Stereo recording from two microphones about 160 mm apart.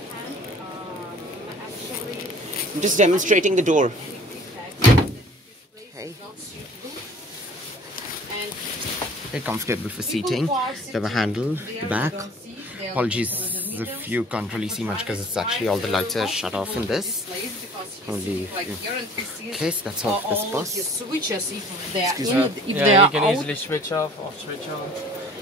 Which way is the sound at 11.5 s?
15° right (ahead or behind).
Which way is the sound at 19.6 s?
5° right (ahead or behind).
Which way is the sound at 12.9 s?
10° right (ahead or behind).